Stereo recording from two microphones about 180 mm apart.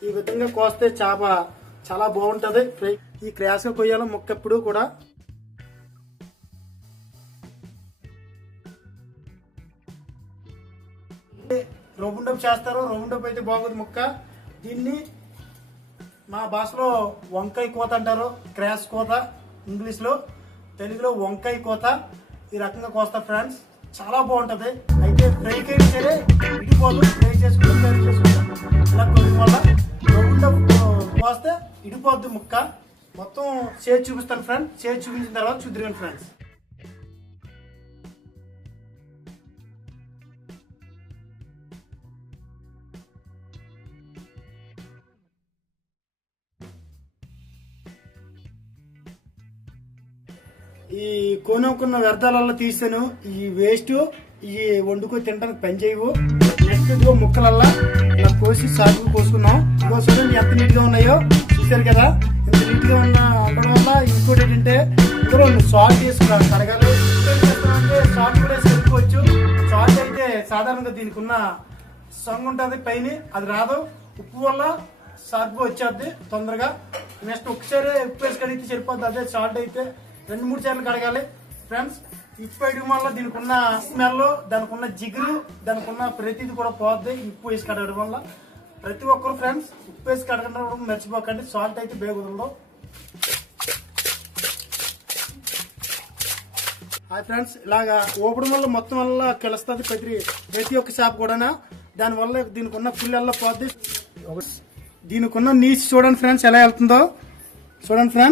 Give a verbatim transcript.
ఈ విధంగా కోస్తే చేప చాలా బాగుంటది ఫ్రై. ఈ క్రాస్ గా కొయ్యాలి ముక్క ఎప్పుడు కూడా. రౌండ్ అప్ చేస్తారు, రౌండ్ అప్ అయితే బాగుంది ముక్క. దీన్ని మా భాషలో వంకాయ కోత అంటారు, క్రాస్ కోత ఇంగ్లీష్ లో, తెలుగులో వంకాయ కోత. ఈ రకంగా కోస్తారు ఫ్రెండ్స్, చాలా బాగుంటది. అయితే ఫ్రైకి అయితే సరే ఇడిపోదు, ఫ్రై చేసుకుంటాం ఫ్రై చేసుకుంటాం ఇలా కొద్ది వల్ల రౌండ్ అప్ కోస్తే ఇడిపోద్ది ముక్క. మొత్తం చేసి చూపిస్తాను ఫ్రెండ్స్, చేసి చూపించిన తర్వాత చూద్దరు ఫ్రెండ్స్. ఈ కోనకున్న వ్యర్థాలలో తీసాను, ఈ వేస్ట్ ఈ వండుకో తినడానికి పని చేయవు. నెక్స్ట్ ఇదిగో ముక్కలల్లా ఇలా కోసి సాగు కోసుకున్నాం. ఇదిగో చూడండి ఎంత నీట్ గా ఉన్నాయో, చూసారు కదా. ఇంత నీట్ గా ఉన్న ఉండడం వల్ల ఇంకోటి ఏంటంటే ఇందులో సాల్ట్ వేసుకున్నాను కడగాలి. అంటే సాల్ట్ కూడా వేసుకోవచ్చు. సాల్ట్ అయితే సాధారణంగా దీనికి ఉన్న సొంగ ఉంటుంది పైన, అది రాదు. ఉప్పు వల్ల సర్పు వచ్చేది తొందరగా. నెక్స్ట్ ఒకసారి ఉప్పు వేసి కడిగితే సరిపోద్ది. అదే సాల్ట్ అయితే రెండు మూడు సార్లు కడగాలి ఫ్రెండ్స్. ఉప్పు వేయడం వల్ల దీనికి ఉన్న స్మెల్, దానికి ఉన్న జిగురు, దానికి ఉన్న ప్రతిది కూడా పోద్ది ఉప్పు వేసి కడగడం వల్ల. ప్రతి ఒక్కరు ఫ్రెండ్స్ ఉప్పు వేసి కడగడం మర్చిపోకండి. సాల్ట్ అయితే బేగుందో. హాయ్ ఫ్రెండ్స్, ఇలాగా ఊపడం వల్ల మొత్తం వల్ల కలుస్తుంది ప్రతి ప్రతి ఒక్క షాప్ కూడా. దానివల్ల దీనికి ఉన్న పుల్లెల్లా పోద్ది. దీనికి ఉన్న నీచు చూడండి ఫ్రెండ్స్ ఎలా వెళ్తుందో చూడండి ఫ్రెండ్స్.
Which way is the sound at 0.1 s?
5° left (ahead or behind).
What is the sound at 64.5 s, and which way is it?
Speech, 50° left (ahead or behind).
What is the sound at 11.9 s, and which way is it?
Speech, centre (ahead or behind).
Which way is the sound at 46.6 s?
Centre (ahead or behind).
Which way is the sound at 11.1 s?
Centre (ahead or behind).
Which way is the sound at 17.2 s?
Centre (ahead or behind).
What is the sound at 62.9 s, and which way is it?
Music, 50° left (ahead or behind).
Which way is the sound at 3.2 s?
20° left (ahead or behind).